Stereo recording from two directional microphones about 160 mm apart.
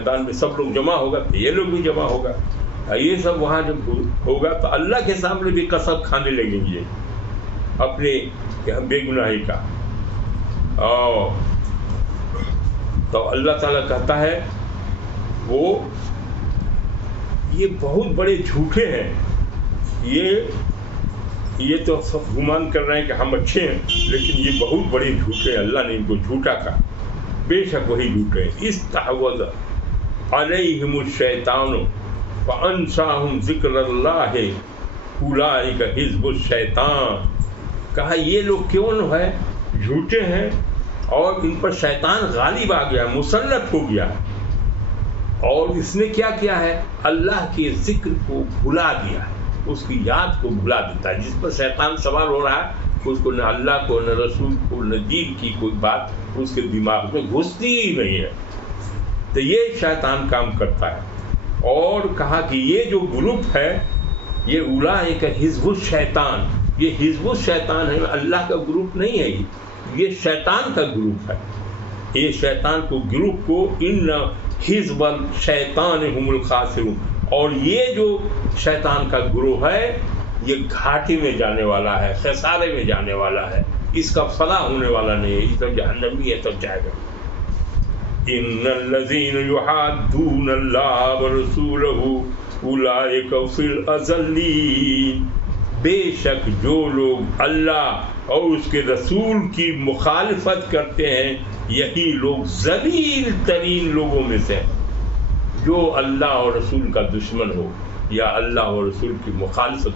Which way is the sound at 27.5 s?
20° left (ahead or behind).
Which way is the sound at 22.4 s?
15° left (ahead or behind).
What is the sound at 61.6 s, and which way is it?
A man's voice, 15° left (ahead or behind).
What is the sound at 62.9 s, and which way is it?
A man's voice, 15° left (ahead or behind).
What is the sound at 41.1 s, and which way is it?
A man's voice, 15° left (ahead or behind).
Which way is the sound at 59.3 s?
15° left (ahead or behind).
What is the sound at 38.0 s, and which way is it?
A man's voice, 15° left (ahead or behind).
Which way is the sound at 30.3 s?
20° left (ahead or behind).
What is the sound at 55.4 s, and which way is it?
A man's voice, 20° left (ahead or behind).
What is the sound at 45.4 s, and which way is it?
A man's voice, 15° left (ahead or behind).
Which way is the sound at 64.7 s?
15° left (ahead or behind).